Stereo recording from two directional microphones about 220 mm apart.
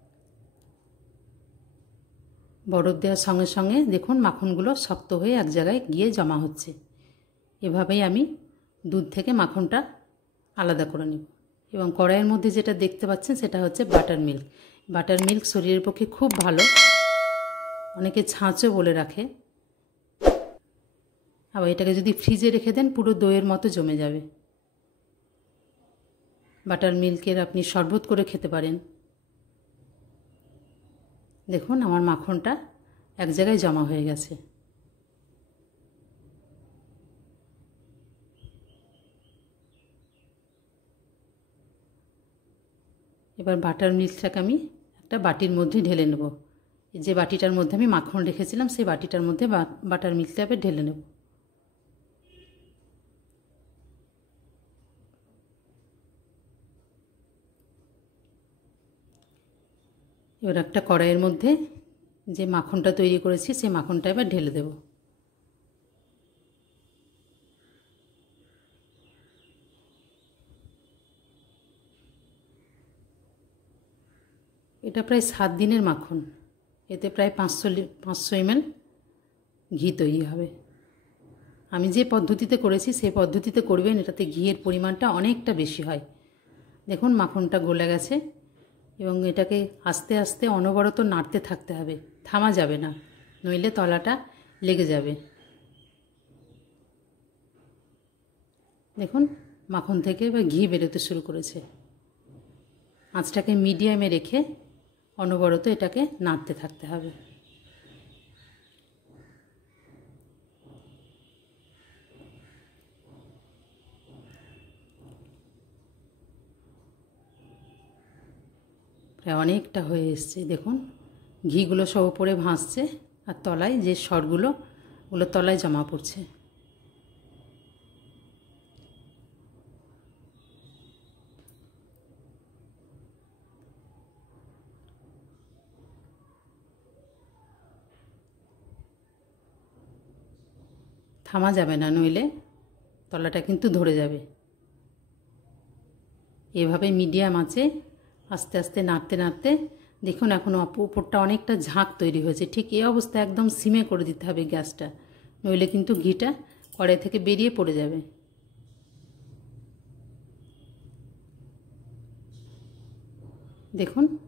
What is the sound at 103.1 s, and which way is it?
A woman's voice, 45° left (ahead or behind).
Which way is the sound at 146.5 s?
45° left (ahead or behind).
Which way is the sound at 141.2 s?
45° left (ahead or behind).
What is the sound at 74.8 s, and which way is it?
A woman's voice, 45° left (ahead or behind).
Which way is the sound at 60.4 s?
45° left (ahead or behind).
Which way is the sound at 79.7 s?
45° left (ahead or behind).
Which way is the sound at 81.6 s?
45° left (ahead or behind).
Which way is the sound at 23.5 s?
45° left (ahead or behind).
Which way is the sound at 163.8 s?
45° left (ahead or behind).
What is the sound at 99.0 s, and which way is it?
A woman's voice, 45° left (ahead or behind).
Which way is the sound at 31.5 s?
45° left (ahead or behind).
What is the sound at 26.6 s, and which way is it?
Speech, 45° left (ahead or behind).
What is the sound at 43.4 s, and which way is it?
Speech, 45° left (ahead or behind).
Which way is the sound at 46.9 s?
45° left (ahead or behind).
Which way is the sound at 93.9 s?
45° left (ahead or behind).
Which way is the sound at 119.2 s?
45° left (ahead or behind).